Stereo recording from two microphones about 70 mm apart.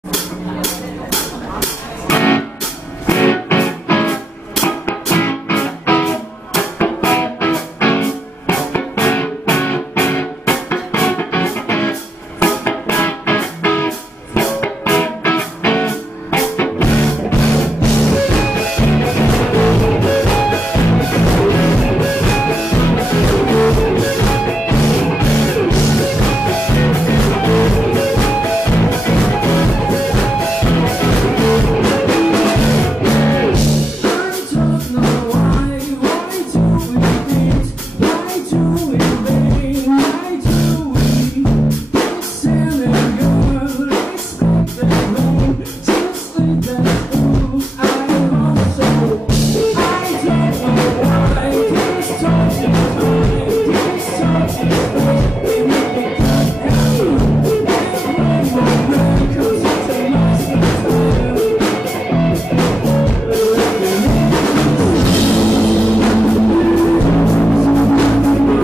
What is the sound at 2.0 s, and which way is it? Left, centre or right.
Music, left.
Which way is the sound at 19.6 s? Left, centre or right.
Centre.